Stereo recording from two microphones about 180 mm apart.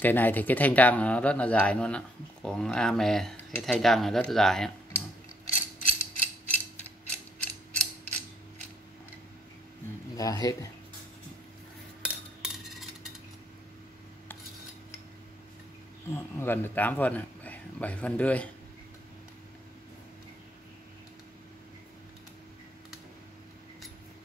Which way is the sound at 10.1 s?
20° left (ahead or behind).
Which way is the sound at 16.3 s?
10° left (ahead or behind).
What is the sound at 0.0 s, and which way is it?
Speech, 10° left (ahead or behind).